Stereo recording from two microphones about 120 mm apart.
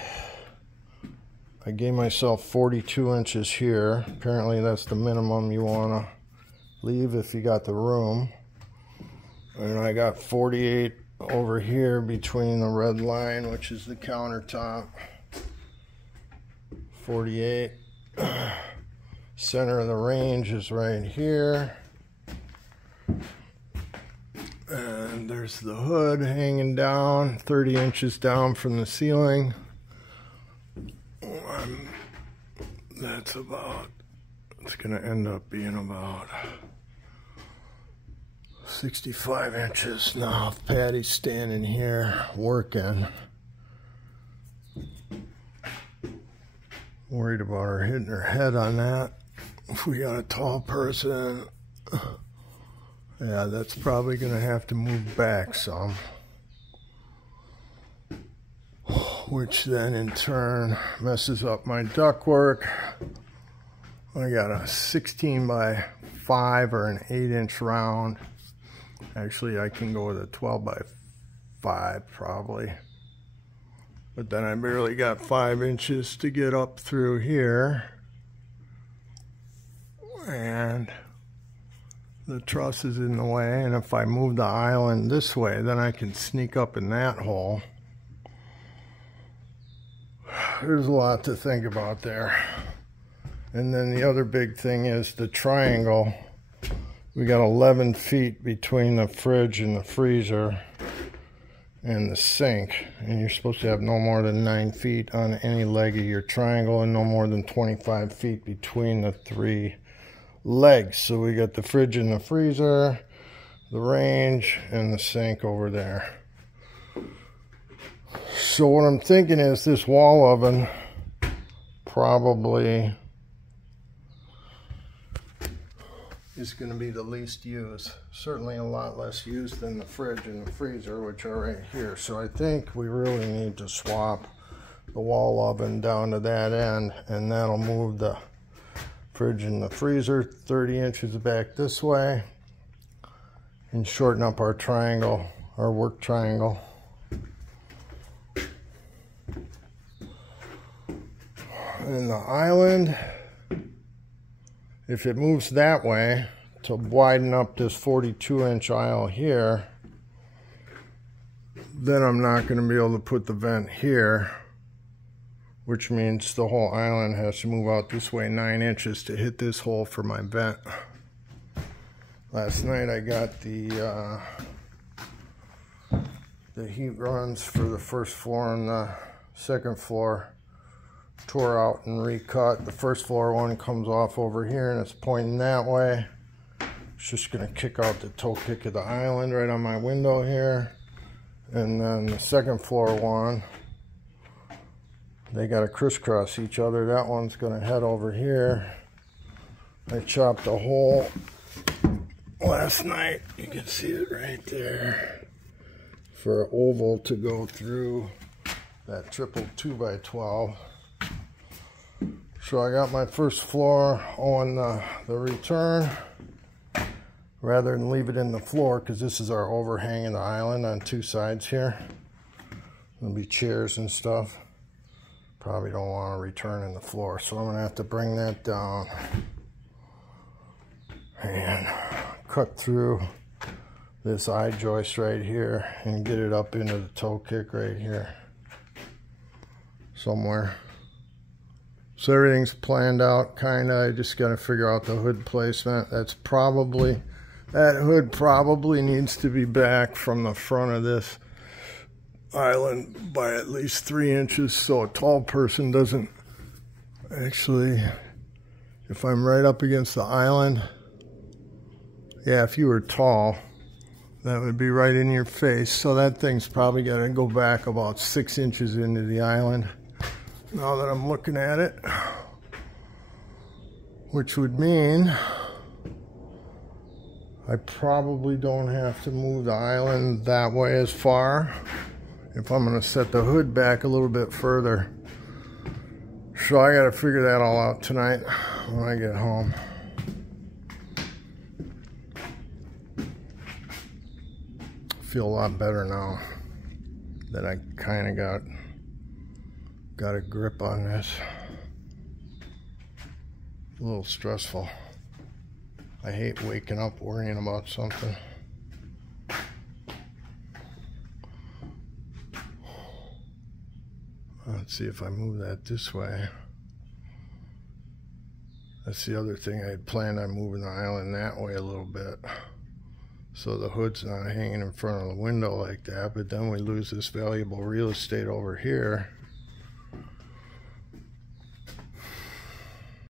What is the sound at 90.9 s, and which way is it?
Speech, 55° right (ahead or behind).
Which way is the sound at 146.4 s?
15° left (ahead or behind).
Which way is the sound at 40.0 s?
40° right (ahead or behind).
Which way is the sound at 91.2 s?
30° right (ahead or behind).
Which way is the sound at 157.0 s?
25° right (ahead or behind).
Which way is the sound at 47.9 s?
25° right (ahead or behind).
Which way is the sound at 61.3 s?
15° right (ahead or behind).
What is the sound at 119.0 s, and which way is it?
Speech, 30° right (ahead or behind).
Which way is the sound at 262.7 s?
20° right (ahead or behind).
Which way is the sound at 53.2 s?
35° right (ahead or behind).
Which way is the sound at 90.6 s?
40° right (ahead or behind).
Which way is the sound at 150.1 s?
40° right (ahead or behind).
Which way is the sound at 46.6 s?
10° right (ahead or behind).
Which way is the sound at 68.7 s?
25° right (ahead or behind).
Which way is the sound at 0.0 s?
25° left (ahead or behind).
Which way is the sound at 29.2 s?
30° right (ahead or behind).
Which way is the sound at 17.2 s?
15° right (ahead or behind).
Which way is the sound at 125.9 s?
10° right (ahead or behind).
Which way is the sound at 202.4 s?
20° right (ahead or behind).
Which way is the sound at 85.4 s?
10° right (ahead or behind).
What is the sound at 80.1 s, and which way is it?
Speech, centre (ahead or behind).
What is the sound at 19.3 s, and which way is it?
Speech, 5° right (ahead or behind).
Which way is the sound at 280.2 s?
10° right (ahead or behind).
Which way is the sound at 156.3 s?
50° right (ahead or behind).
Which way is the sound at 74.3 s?
10° right (ahead or behind).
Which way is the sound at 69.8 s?
20° right (ahead or behind).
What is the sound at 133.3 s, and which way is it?
Speech, centre (ahead or behind).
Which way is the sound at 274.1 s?
30° right (ahead or behind).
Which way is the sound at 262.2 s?
35° right (ahead or behind).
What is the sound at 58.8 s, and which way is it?
Speech, 40° right (ahead or behind).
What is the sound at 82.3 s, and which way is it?
Speech, 15° right (ahead or behind).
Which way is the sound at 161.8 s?
25° right (ahead or behind).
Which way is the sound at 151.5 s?
25° right (ahead or behind).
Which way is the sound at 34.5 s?
20° right (ahead or behind).